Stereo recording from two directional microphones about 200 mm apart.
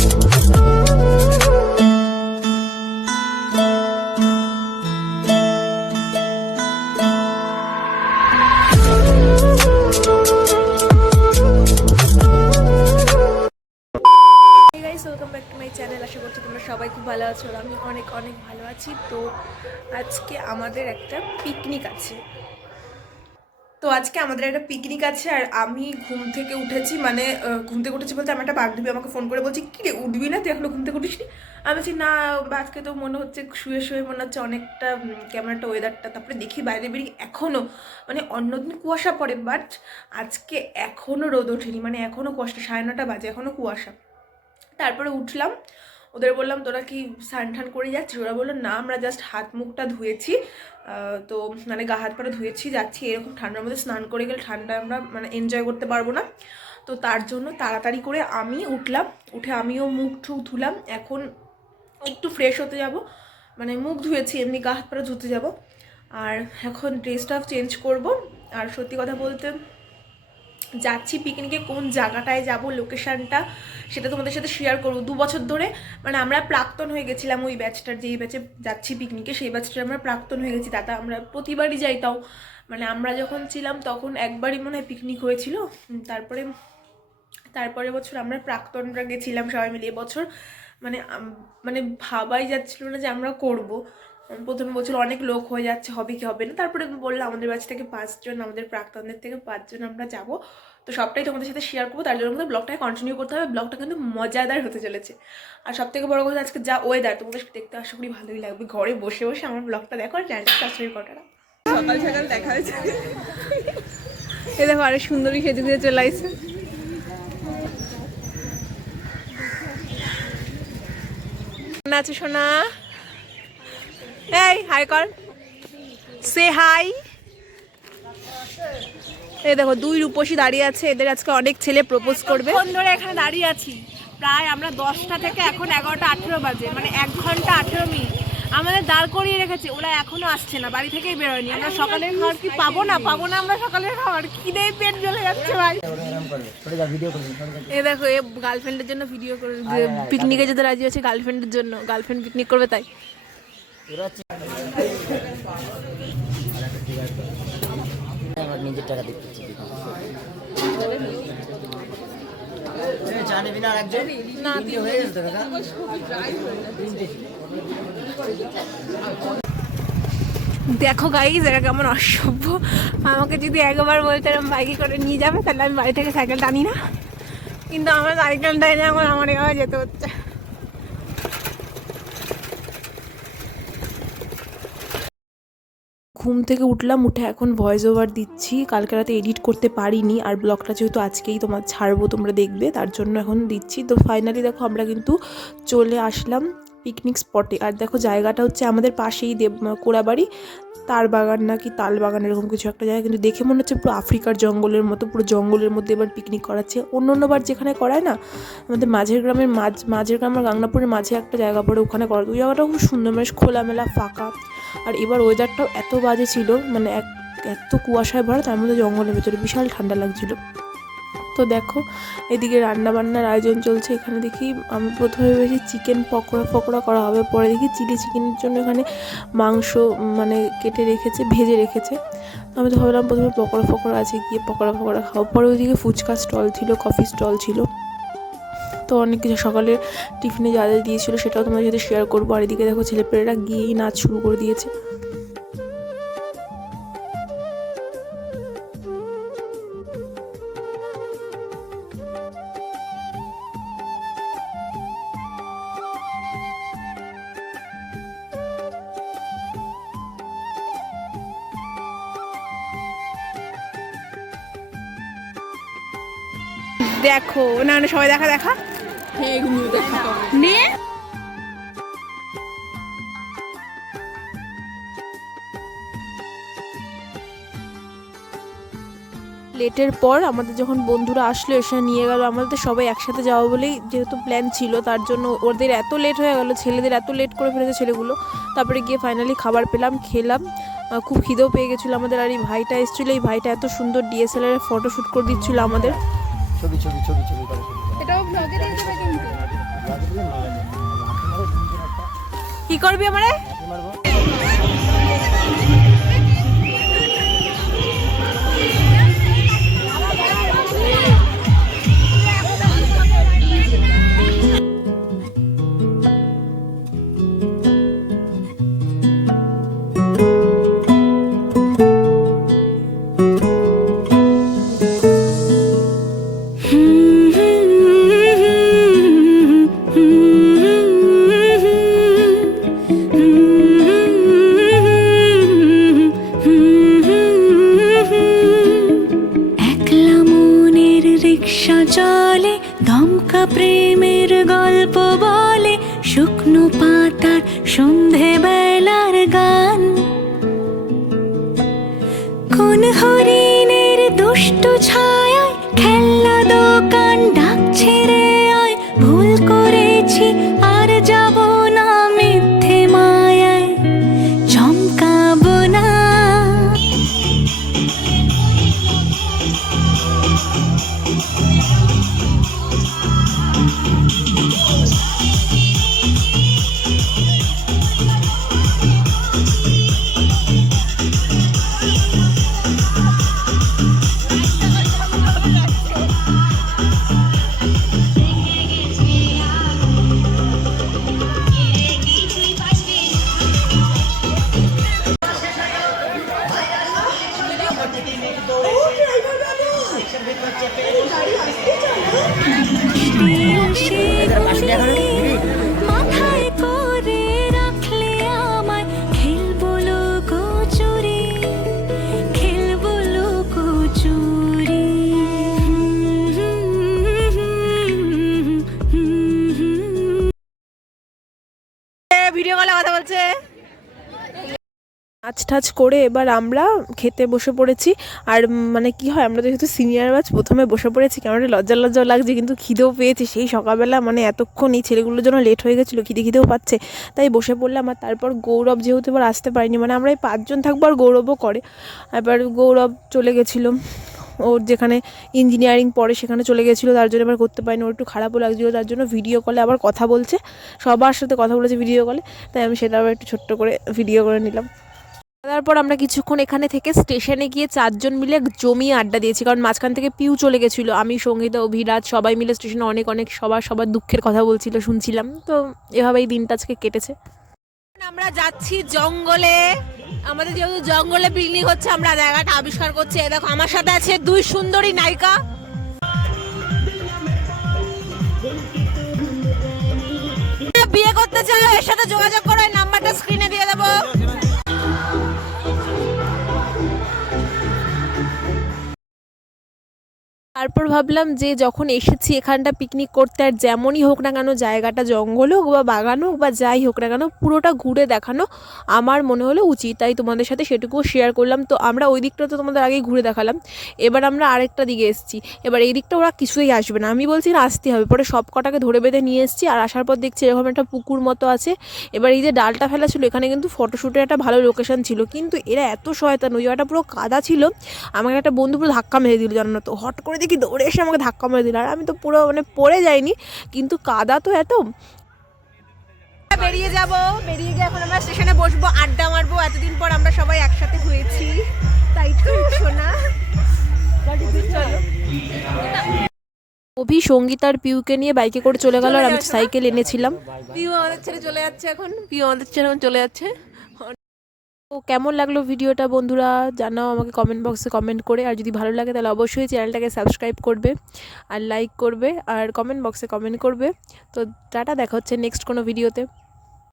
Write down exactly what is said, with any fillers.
সবাই খুব ভালো আছো, আমি অনেক অনেক ভালো আছি। তো আজকে আমাদের একটা পিকনিক আছে তো আজকে আমাদের একটা পিকনিক আছে আর আমি ঘুম থেকে উঠেছি, মানে ঘুম থেকে উঠেছি বলতে আমার একটা বান্ধবী আমাকে ফোন করে বলছি কি রে উঠবি না, তুই এখনো ঘুম থেকে উঠিসনি? আমি বলছি না, আজকে তো মনে হচ্ছে শুয়ে শুয়ে মনে হচ্ছে অনেকটা কেমন একটা ওয়েদারটা। তারপরে দেখি বাইরে বেরিয়ে এখনও মানে অন্যদিন কুয়াশা পড়ে, বাট আজকে এখনও রোদ ওঠেনি, মানে এখনও কুয়াশা, সাড়ে নটা বাজে এখনও কুয়াশা। তারপরে উঠলাম, ওদের বললাম তোরা কি স্নান টান করে যাচ্ছিস? ওরা বললো না আমরা জাস্ট হাত মুখটা ধুয়েছি, তো মানে গা হাত পাটা ধুয়েছি যাচ্ছি। এরকম ঠান্ডার মধ্যে স্নান করে গেলে ঠান্ডা আমরা মানে এনজয় করতে পারবো না, তো তার জন্য তাড়াতাড়ি করে আমি উঠলাম, উঠে আমিও মুখ ঠুক ধুলাম। এখন একটু ফ্রেশ হতে যাব, মানে মুখ ধুয়েছি এমনি গা হাত পাটা ধুতে যাব, আর এখন ড্রেসটা চেঞ্জ করব। আর সত্যি কথা বলতে যাচ্ছি পিকনিকে, কোন জায়গাটায় যাব লোকেশানটা সেটা তোমাদের সাথে শেয়ার করবো। দু বছর ধরে মানে আমরা প্রাক্তন হয়ে গেছিলাম, ওই ব্যাচটার যেই ব্যাচে যাচ্ছি পিকনিকে সেই ব্যাচটার আমরা প্রাক্তন হয়ে গেছি। দাদা আমরা প্রতিবারই যাই, তাও মানে আমরা যখন ছিলাম তখন একবারই মনে হয় পিকনিক হয়েছিল, তারপরে তারপরে বছর আমরা প্রাক্তনরা গেছিলাম সবাই মিলে। এবছর মানে মানে ভাবাই যাচ্ছিল না যে আমরা করব। প্রথম বছর অনেক লোক হয়ে যাচ্ছে, হবে কি হবে না। তারপরে বললাম আমাদের ব্যাচ থেকে পাঁচজন, আমাদের প্রাক্তনদের থেকে পাঁচজন আমরা যাব, তো সবটাই তোমাদের সাথে শেয়ার করবো। তার জন্য আমাদের ব্লগটাকে কন্টিনিউ করতে হবে, ব্লগটা কিন্তু মজাদার হতে চলেছে। আর সব থেকে বড়ো কথা আজকে যা ওয়েদার, তোমাদের দেখতে আশা করি ভালোই লাগবে। ঘরে বসে বসে আমার ব্লগটা দেখো আর চ্যানেলটা সাবস্ক্রাইব করো। সকাল সকাল দেখা হয়েছে, এ দেখো আরে সুন্দরী সেজে দিয়ে চলে আসছে। আছে সোনা, এই হাই কর, সে হাই। এই দেখো দুই রূপসী দাঁড়িয়ে আছে, এদের আজকে অনেক ছেলে প্রপোজ করবে। ফোন ধরে এখানে দাঁড়িয়ে আছি প্রায় আমরা দশটা থেকে এখন এগারোটা আঠেরো বাজে, মানে এক ঘন্টা আঠেরো মিনিট আমাদের দাঁড় করিয়ে রেখেছে। ওরা এখনো আসছে না, বাড়ি থেকেই বেরোয়নি। আমরা সকালের খাবার কি পাবো না পাবো না আমরা সকালের খাবার খিদে পেট জ্বলে যাচ্ছে ভাই। এই দেখো এ গার্লফ্রেন্ডের জন্য ভিডিও করে পিকনিকে যেতে রাজি আছে, গার্লফ্রেন্ডের জন্য, গার্লফ্রেন্ড পিকনিক করবে তাই। নিজের টাকা দিচ্ছি দেখো গাইজ এরা কেমন অসভ্য। আমাকে যদি একবার বলতে বাইকে করে নিয়ে যাবে তাহলে আমি বাড়ি থেকে সাইকেল টানি না, কিন্তু আমার সাইকেল টাইনে এখন আমার এভাবে যেতে হচ্ছে। ঘুম থেকে উঠলাম, উঠে এখন ভয়েস ওভার দিচ্ছি। কালকে রাতে এডিট করতে পারিনি, আর ব্লগটা যেহেতু আজকেই তোমার ছাড়বো তোমরা দেখবে, তার জন্য এখন দিচ্ছি। তো ফাইনালি দেখো আমরা কিন্তু চলে আসলাম পিকনিক স্পটে। আর দেখো জায়গাটা হচ্ছে আমাদের পাশেই দেব কোড়াবাড়ি, তার বাগান নাকি তাল বাগান এরকম কিছু একটা জায়গা, কিন্তু দেখে মনে হচ্ছে পুরো আফ্রিকার জঙ্গলের মতো, পুরো জঙ্গলের মধ্যে এবার পিকনিক করাচ্ছে। অন্য অন্যবার যেখানে করায় না আমাদের মাঝের গ্রামের মাঝ মাঝের গ্রাম আর গাংনাপুরের মাঝে একটা জায়গা পড়ে, ওখানে করা, ওই জায়গাটাও খুব সুন্দর, মানে খোলামেলা ফাঁকা। আর এবার ওয়েদারটাও এত বাজে ছিল, মানে এক এত কুয়াশায় ভরা, তার মধ্যে জঙ্গলের ভেতরে বিশাল ঠান্ডা লাগছিল। তো দেখো এদিকে রান্নাবান্নার আয়োজন চলছে। এখানে দেখি আমি প্রথমে ভেবেছি চিকেন পকোড়া পকোড়া করা হবে, পরে দেখি চিলি চিকেনের জন্য এখানে মাংস মানে কেটে রেখেছে, ভেজে রেখেছে। তো আমি তো ভাবলাম প্রথমে পকোড়া পকোড়া আছে, গিয়ে পকোড়া পকোড়া খাওয়া। পরে ওইদিকে ফুচকা স্টল ছিল, কফি স্টল ছিল, তো অনেক কিছু সকালের টিফিনে যা যা দিয়েছিলো সেটাও তোমাদের সাথে শেয়ার করবো। আর এদিকে দেখো ছেলেপেলেরা গিয়েই নাচ শুরু করে দিয়েছে। দেখো না না সবাই দেখা দেখা নিয়ে লেটের পর আমাদের যখন বন্ধুরা আসলো এসে নিয়ে গেল, আমাদের সবাই একসাথে যাওয়া বলেই যেহেতু প্ল্যান ছিল, তার জন্য ওদের এত লেট হয়ে গেল, ছেলেদের এত লেট করে ফেলেছে ছেলেগুলো। তারপরে গিয়ে ফাইনালি খাবার পেলাম, খেলাম, খুব খিদেও পেয়ে গেছিলো আমাদের। আর এই ভাইটা এসেছিলো, এই ভাইটা এত সুন্দর ডিএসএলআর ফটো শ্যুট করে দিচ্ছিলো আমাদের। ছবি ছবি ছবি ছবি এটাও ব্লগে দিয়ে দেবে কিন্তু। কি করবি আমারে? চলে দমকা প্রেমের গল্প বলে, শুকনো পাতার সন্ধে বেলার গান, কোন হরিণের দুষ্ট ছায়ায় খেলনা দোকান ডাকছে রে আয়, ভুল করেছি আর যাব না মিথ্যে মায়ায়, চমকাবো না। মাথায় করে রাখলে আমায়, খেলবো লুকোচুরি, খেলবো লুকোচুরি। ভিডিও কলে কথা বলছে। নাচ টাচ করে এবার আমরা খেতে বসে পড়েছি। আর মানে কি হয়, আমরা যেহেতু সিনিয়র ব্যাচ প্রথমে বসে পড়েছি, কেমন একটা লজ্জা লজ্জাও লাগছে, কিন্তু খিদেও পেয়েছে সেই সকালবেলা, মানে এতক্ষণ এই ছেলেগুলোর জন্য লেট হয়ে গেছিলো, খিদে খিদেও পাচ্ছে, তাই বসে পড়লাম। আর তারপর গৌরব যেহেতু এবার আসতে পারিনি, মানে আমরা এই পাঁচজন থাকবো আর গৌরবও করে, এবার গৌরব চলে গেছিলো ওর যেখানে ইঞ্জিনিয়ারিং পড়ে সেখানে চলে গেছিলো, তার জন্য এবার করতে পারিনি, ওর একটু খারাপও লাগছিলো, তার জন্য ভিডিও কলে আবার কথা বলছে, সবার সাথে কথা বলেছে ভিডিও কলে, তাই আমি সেটা আবার একটু ছোট্ট করে ভিডিও করে নিলাম। তারপর আমরা কিছুক্ষণ এখানে থেকে স্টেশনে গিয়ে চারজন মিলে জমিয়ে আড্ডা দিয়েছি, কারণ মাঝখান থেকে পিউ চলে গেছিলো, আমি সঙ্গীতা অভিরাজ সবাই মিলে স্টেশনে অনেক অনেক সবার সবার দুঃখের কথা বলছিল, শুনছিলাম, তো এভাবেই দিনটা আজকে কেটেছে। আমরা যাচ্ছি জঙ্গলে, আমাদের যেহেতু জঙ্গলে পিকনিক হচ্ছে, আমরা জায়গাটা আবিষ্কার করছি। দেখো আমার সাথে আছে দুই সুন্দরী নায়িকা। বিয়ে করতে চাও এর সাথে যোগাযোগ করো, নাম্বারটা স্ক্রিনে দিয়ে দেবো। তারপর ভাবলাম যে যখন এসেছি এখানটা পিকনিক করতে, আর যেমনই হোক না কেন, জায়গাটা জঙ্গল হোক বা বাগান হোক বা যাই হোক না কেন, পুরোটা ঘুরে দেখানো আমার মনে হলো উচিত, তাই তোমাদের সাথে সেটুকুও শেয়ার করলাম। তো আমরা ওই দিকটা তো তোমাদের আগেই ঘুরে দেখালাম, এবার আমরা আরেকটা দিকে এসেছি। এবার এই দিকটা ওরা কিছুই আসবে না, আমি বলছি না আসতে হবে, পরে সব কটাকে ধরে বেঁধে নিয়ে এসেছি। আর আসার পর দেখছি এরকম একটা পুকুর মতো আছে, এবার এই যে ডালটা ফেলা ছিল এখানে কিন্তু ফটোশ্যুটের একটা ভালো লোকেশন ছিল, কিন্তু এরা এত শয়তান, ওই জায়গাটা পুরো কাদা ছিল, আমাকে একটা বন্ধু পুরো ধাক্কা মেরে দিল জানো তো, হট করে দেখি দৌড়ে এসে আমাকে ধাক্কা মেরে দিল, আর আমি তো পুরো মানে পড়ে যাইনি, কিন্তু কাদা তো এত। বেরিয়ে যাব, বেরিয়ে গিয়ে এখন আমরা স্টেশনে বসবো, আড্ডা মারবো, এতদিন পর আমরা সবাই একসাথে হয়েছি, তাই তো শোনা। অভি সঙ্গীতার পিউকে নিয়ে বাইকে করে চলে গেল, আর আমি সাইকেল এনেছিলাম। পিউ আমাদের ছেড়ে চলে যাচ্ছে, এখন পিউ আমাদের ছেড়ে এখন চলে যাচ্ছে। তো কেমন লাগলো ভিডিওটা বন্ধুরা জানাও আমাকে কমেন্ট বক্সে কমেন্ট করে, আর যদি ভালো লাগে তাহলে অবশ্যই চ্যানেলটাকে সাবস্ক্রাইব করবে আর লাইক করবে আর কমেন্ট বক্সে কমেন্ট করবে। তো টাটা, দেখা হচ্ছে নেক্সট কোনো ভিডিওতে।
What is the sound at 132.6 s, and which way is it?
Speech, 5° left (ahead or behind).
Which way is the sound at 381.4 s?
40° left (ahead or behind).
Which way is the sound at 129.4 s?
Centre (ahead or behind).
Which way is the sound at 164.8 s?
60° left (ahead or behind).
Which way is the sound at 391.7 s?
45° left (ahead or behind).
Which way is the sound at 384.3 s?
35° left (ahead or behind).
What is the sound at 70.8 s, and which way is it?
A woman's voice, 5° left (ahead or behind).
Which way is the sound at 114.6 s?
5° right (ahead or behind).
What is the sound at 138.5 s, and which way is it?
Speech, 5° left (ahead or behind).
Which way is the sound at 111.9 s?
55° right (ahead or behind).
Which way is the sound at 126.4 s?
Centre (ahead or behind).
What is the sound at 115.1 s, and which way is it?
Speech, 10° left (ahead or behind).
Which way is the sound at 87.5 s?
5° left (ahead or behind).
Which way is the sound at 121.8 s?
5° right (ahead or behind).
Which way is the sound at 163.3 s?
60° right (ahead or behind).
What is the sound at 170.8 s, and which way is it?
Speech, 15° right (ahead or behind).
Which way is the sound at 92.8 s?
5° left (ahead or behind).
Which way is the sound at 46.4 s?
5° left (ahead or behind).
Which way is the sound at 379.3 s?
40° left (ahead or behind).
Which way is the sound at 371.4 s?
45° left (ahead or behind).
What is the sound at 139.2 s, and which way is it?
Speech, 5° left (ahead or behind).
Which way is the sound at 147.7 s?
Centre (ahead or behind).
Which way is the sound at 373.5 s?
45° left (ahead or behind).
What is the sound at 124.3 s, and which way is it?
Speech, 5° right (ahead or behind).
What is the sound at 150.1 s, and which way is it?
Speech, 25° right (ahead or behind).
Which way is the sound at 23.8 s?
Centre (ahead or behind).